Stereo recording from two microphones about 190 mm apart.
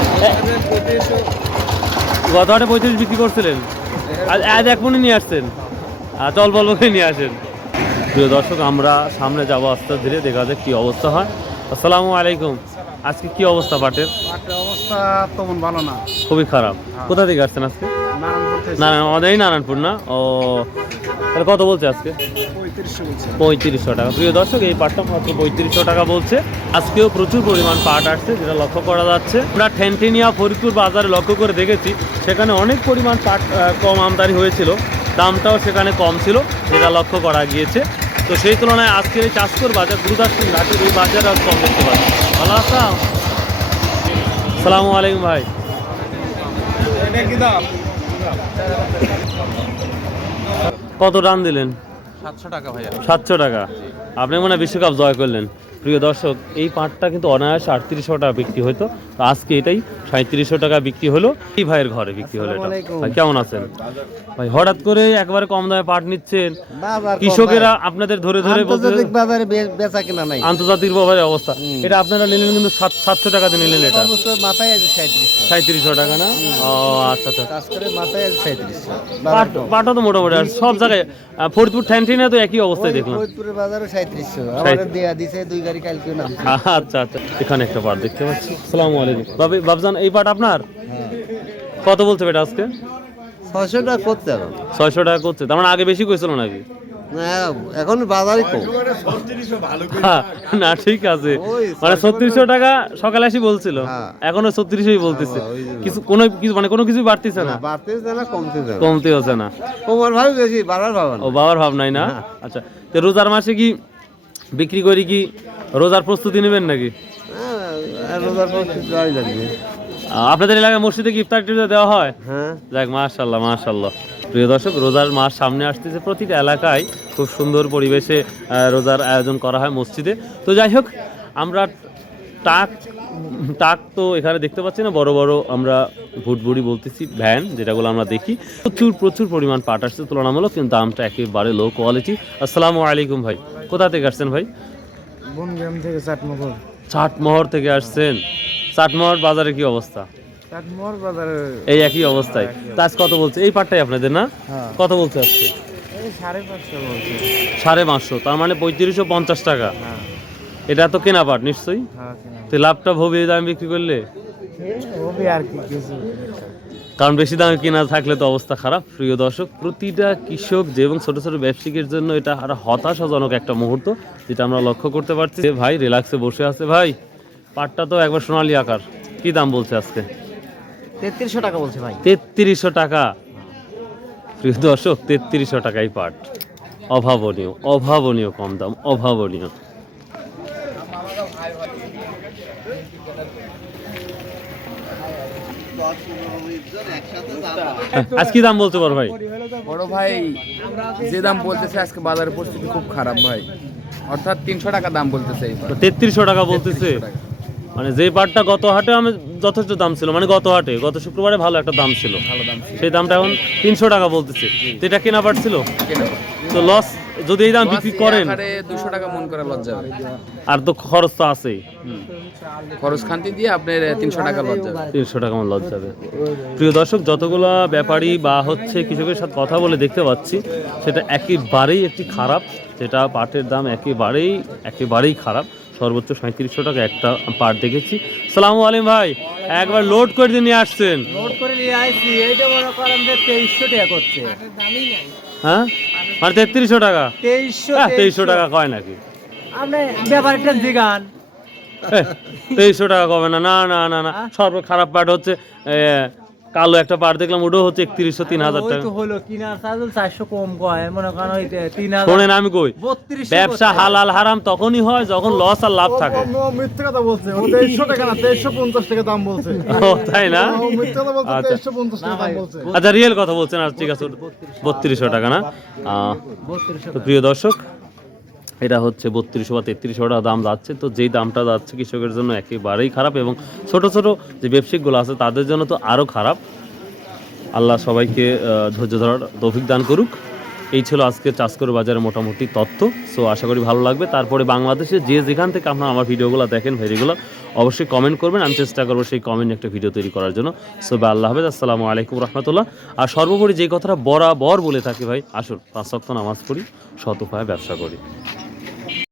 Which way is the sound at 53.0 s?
10° left (ahead or behind).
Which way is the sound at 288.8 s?
Centre (ahead or behind).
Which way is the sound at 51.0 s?
10° left (ahead or behind).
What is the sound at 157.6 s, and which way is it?
Speech, 5° left (ahead or behind).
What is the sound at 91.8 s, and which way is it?
A man's voice, 5° left (ahead or behind).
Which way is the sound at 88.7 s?
25° left (ahead or behind).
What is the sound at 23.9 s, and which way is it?
Speech, 10° left (ahead or behind).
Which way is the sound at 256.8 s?
5° left (ahead or behind).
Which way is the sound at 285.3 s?
5° left (ahead or behind).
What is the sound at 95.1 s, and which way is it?
Speech, 5° left (ahead or behind).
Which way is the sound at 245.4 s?
10° left (ahead or behind).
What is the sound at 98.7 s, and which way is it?
Speech, 60° left (ahead or behind).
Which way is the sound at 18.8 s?
5° left (ahead or behind).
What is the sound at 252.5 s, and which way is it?
Speech, centre (ahead or behind).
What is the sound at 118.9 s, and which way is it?
Speech, 10° right (ahead or behind).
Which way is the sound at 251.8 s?
55° left (ahead or behind).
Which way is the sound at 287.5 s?
5° left (ahead or behind).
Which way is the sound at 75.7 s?
15° left (ahead or behind).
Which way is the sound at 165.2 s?
15° right (ahead or behind).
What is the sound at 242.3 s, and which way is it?
Speech, 15° right (ahead or behind).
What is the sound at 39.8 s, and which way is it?
Speech, 70° left (ahead or behind).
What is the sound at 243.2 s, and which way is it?
Speech, 10° right (ahead or behind).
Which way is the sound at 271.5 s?
20° right (ahead or behind).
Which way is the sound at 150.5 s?
5° right (ahead or behind).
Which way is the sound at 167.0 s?
5° left (ahead or behind).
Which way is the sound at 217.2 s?
Centre (ahead or behind).